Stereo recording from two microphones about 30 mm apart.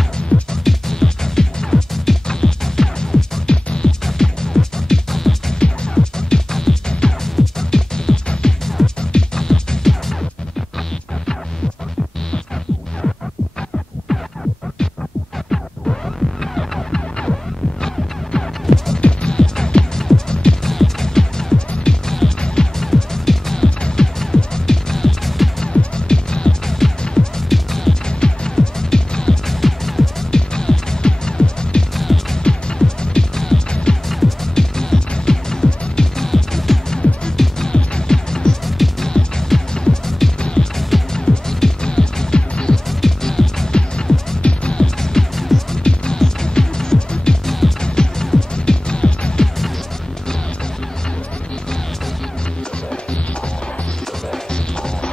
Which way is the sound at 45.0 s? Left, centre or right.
Centre.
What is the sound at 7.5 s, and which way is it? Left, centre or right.
Music, left.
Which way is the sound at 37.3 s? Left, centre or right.
Centre.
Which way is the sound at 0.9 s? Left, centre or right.
Left.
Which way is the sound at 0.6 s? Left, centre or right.
Centre.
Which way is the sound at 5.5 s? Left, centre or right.
Left.